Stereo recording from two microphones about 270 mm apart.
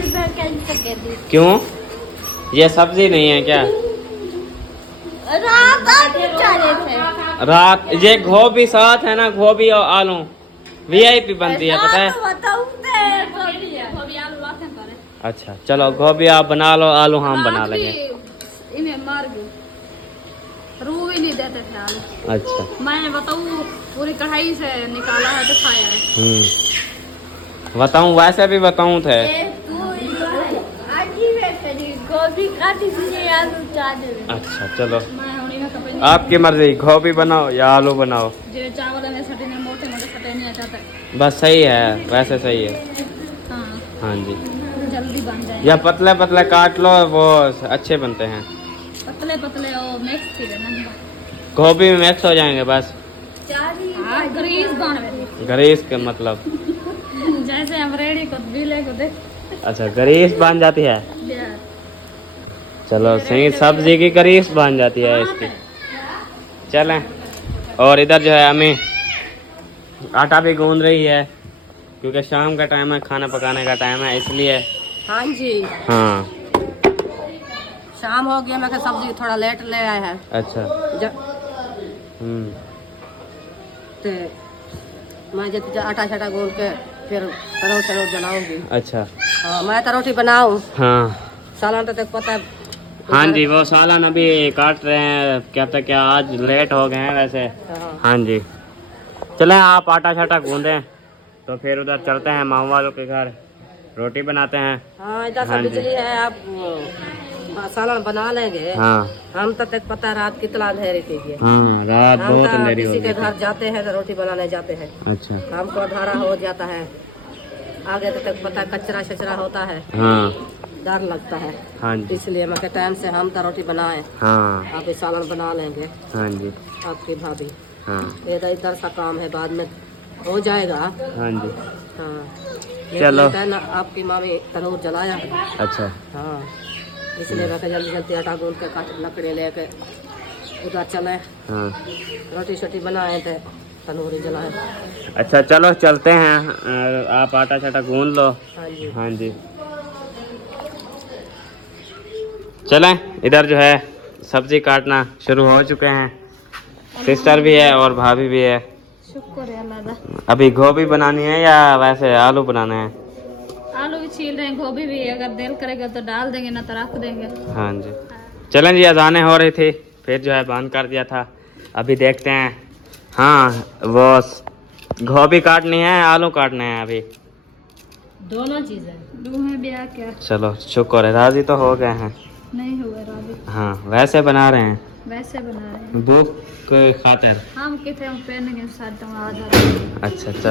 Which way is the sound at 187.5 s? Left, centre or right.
Centre.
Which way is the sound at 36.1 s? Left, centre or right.
Centre.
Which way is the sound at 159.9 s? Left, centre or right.
Centre.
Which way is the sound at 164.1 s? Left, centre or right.
Centre.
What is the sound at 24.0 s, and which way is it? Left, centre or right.
A woman's voice, centre.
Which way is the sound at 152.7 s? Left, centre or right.
Centre.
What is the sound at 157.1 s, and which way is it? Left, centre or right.
Speech, centre.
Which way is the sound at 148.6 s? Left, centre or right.
Centre.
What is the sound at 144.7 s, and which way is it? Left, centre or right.
A man's voice, centre.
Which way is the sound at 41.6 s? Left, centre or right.
Centre.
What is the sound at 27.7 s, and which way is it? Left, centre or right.
Speech, centre.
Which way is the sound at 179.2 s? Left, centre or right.
Centre.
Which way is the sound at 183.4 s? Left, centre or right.
Centre.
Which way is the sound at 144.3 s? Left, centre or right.
Centre.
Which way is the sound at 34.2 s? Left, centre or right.
Centre.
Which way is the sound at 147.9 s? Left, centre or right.
Centre.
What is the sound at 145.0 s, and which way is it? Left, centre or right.
Speech, right.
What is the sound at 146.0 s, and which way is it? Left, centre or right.
Speech, right.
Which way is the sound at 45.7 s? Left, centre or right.
Centre.